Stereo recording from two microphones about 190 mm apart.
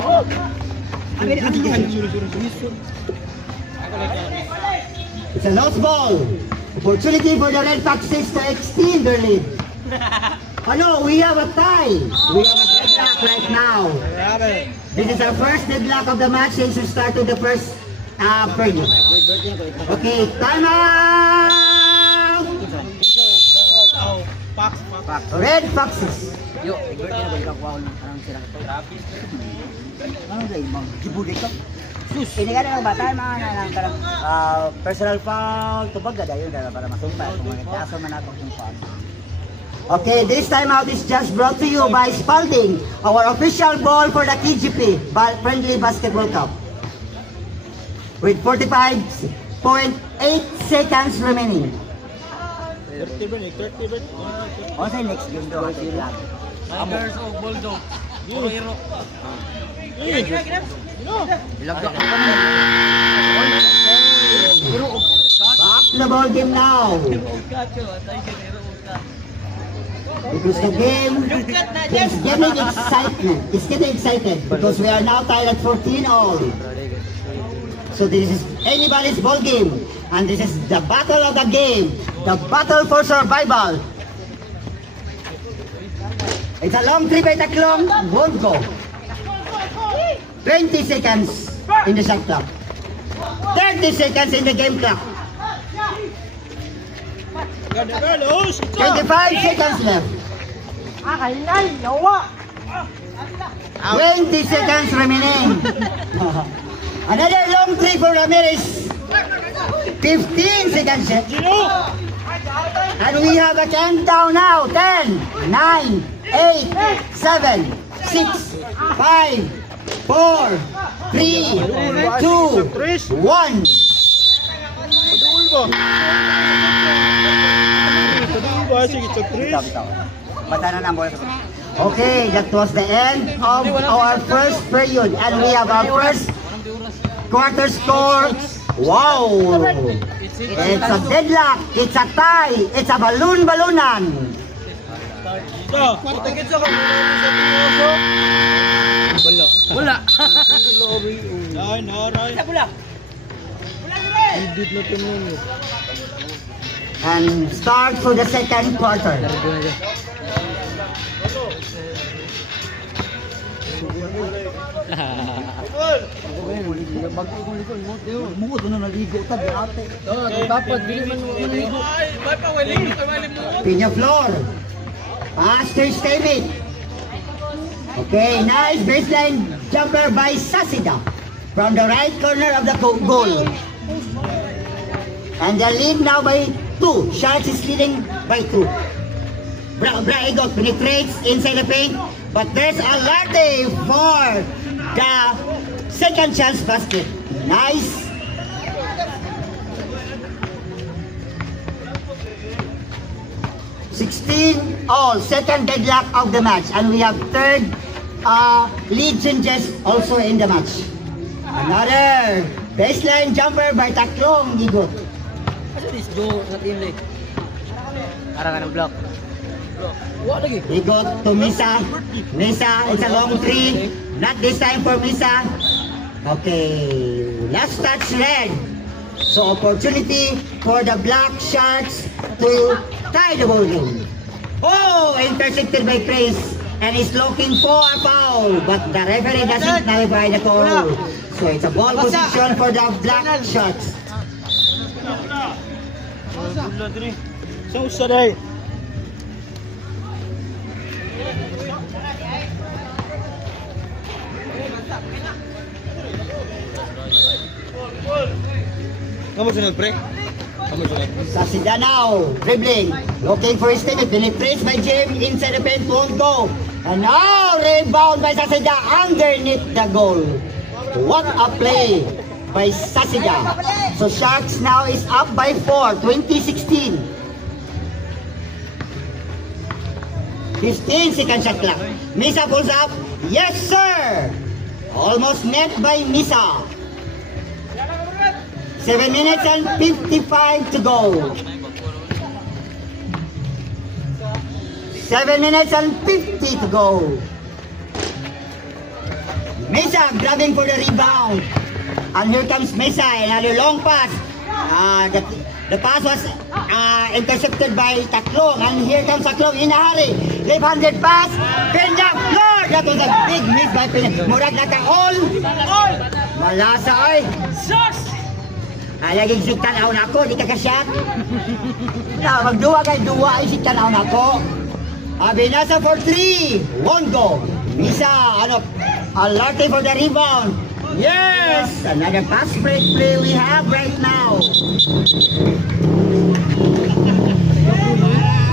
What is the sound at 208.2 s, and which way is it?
A man's voice, 20° right (ahead or behind).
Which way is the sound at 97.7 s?
55° left (ahead or behind).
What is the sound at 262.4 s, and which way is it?
A man's voice, 20° right (ahead or behind).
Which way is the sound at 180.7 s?
45° right (ahead or behind).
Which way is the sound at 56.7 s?
15° right (ahead or behind).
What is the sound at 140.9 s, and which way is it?
A woman's voice, 10° left (ahead or behind).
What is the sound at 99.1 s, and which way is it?
A man's voice, 10° right (ahead or behind).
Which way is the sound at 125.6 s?
5° right (ahead or behind).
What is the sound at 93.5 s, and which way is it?
Speech, 40° left (ahead or behind).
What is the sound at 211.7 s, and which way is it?
A man's voice, 35° right (ahead or behind).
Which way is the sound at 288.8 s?
35° left (ahead or behind).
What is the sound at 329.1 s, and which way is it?
A man's voice, 25° left (ahead or behind).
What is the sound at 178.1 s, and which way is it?
Speech, 50° right (ahead or behind).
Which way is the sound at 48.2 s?
10° left (ahead or behind).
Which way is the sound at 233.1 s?
50° left (ahead or behind).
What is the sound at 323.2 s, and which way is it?
A man's voice, 25° right (ahead or behind).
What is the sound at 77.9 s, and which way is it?
A man's voice, 40° left (ahead or behind).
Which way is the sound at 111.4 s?
35° right (ahead or behind).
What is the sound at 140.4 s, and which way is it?
Speech, 15° right (ahead or behind).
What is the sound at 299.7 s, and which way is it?
Speech, 40° right (ahead or behind).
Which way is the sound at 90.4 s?
55° right (ahead or behind).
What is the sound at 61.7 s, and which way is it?
Speech, 10° right (ahead or behind).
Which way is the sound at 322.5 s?
5° right (ahead or behind).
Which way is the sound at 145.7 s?
35° left (ahead or behind).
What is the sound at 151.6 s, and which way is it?
Speech, 40° left (ahead or behind).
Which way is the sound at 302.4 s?
35° left (ahead or behind).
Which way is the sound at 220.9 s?
45° left (ahead or behind).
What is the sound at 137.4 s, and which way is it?
A woman's voice, 10° left (ahead or behind).